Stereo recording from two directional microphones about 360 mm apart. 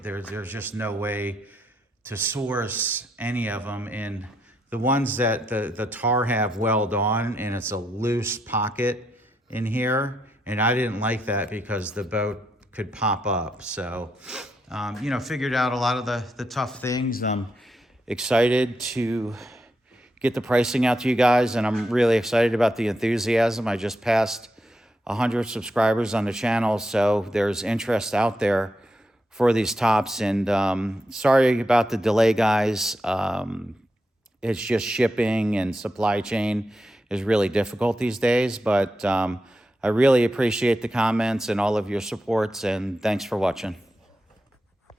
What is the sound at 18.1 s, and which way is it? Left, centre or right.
Speech, centre.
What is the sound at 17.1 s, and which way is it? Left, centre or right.
Speech, left.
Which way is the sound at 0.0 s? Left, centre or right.
Centre.